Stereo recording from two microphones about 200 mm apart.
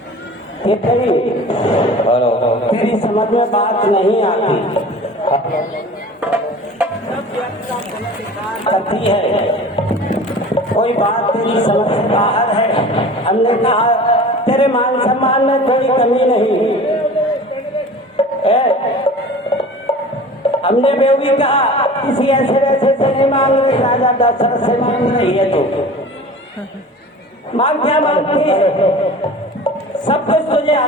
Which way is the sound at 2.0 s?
25° left (ahead or behind).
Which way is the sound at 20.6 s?
25° left (ahead or behind).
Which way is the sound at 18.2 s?
25° left (ahead or behind).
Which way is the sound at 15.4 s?
25° left (ahead or behind).